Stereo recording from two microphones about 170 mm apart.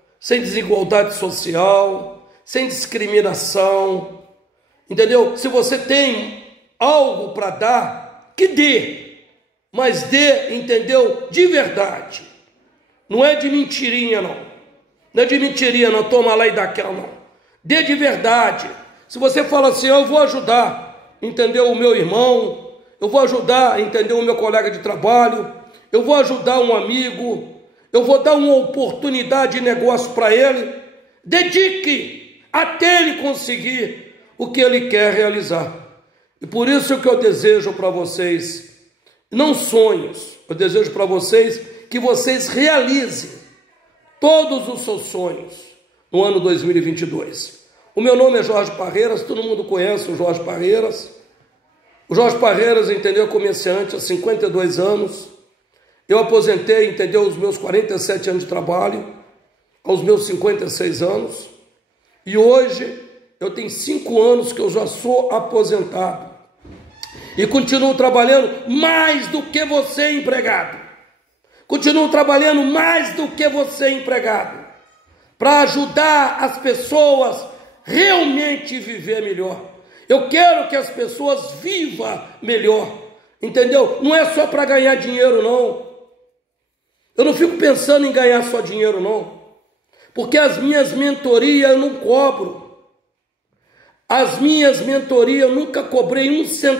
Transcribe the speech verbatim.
sem desigualdade social, sem discriminação, entendeu? Se você tem algo para dar, que dê, mas dê, entendeu? De verdade. Não é de mentirinha, não. Não é de mentirinha, não. Toma lá e dá aquela, não. Dê de verdade. Se você fala assim, eu vou ajudar, entendeu? O meu irmão, eu vou ajudar, entendeu? O meu colega de trabalho, eu vou ajudar um amigo, eu vou dar uma oportunidade de negócio para ele. Dedique até ele conseguir o que ele quer realizar. E por isso que eu desejo para vocês, não sonhos, eu desejo para vocês que vocês realizem todos os seus sonhos no ano dois mil e vinte e dois. O meu nome é Jorge Parreiras, todo mundo conhece o Jorge Parreiras. O Jorge Parreiras, entendeu, comerciante há cinquenta e dois anos. Eu aposentei, entendeu, os meus quarenta e sete anos de trabalho, aos meus cinquenta e seis anos. E hoje eu tenho cinco anos que eu já sou aposentado. E continuo trabalhando mais do que você, empregado. Continuo trabalhando mais do que você, empregado. Para ajudar as pessoas realmente viver melhor. Eu quero que as pessoas vivam melhor. Entendeu? Não é só para ganhar dinheiro, não. Eu não fico pensando em ganhar só dinheiro, não. Porque as minhas mentorias eu não cobro. As minhas mentorias eu nunca cobrei um centavo.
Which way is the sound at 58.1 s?
25° left (ahead or behind).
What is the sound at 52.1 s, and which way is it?
A man's voice, 25° left (ahead or behind).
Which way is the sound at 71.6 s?
25° left (ahead or behind).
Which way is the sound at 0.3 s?
20° left (ahead or behind).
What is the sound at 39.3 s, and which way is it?
A man's voice, 25° left (ahead or behind).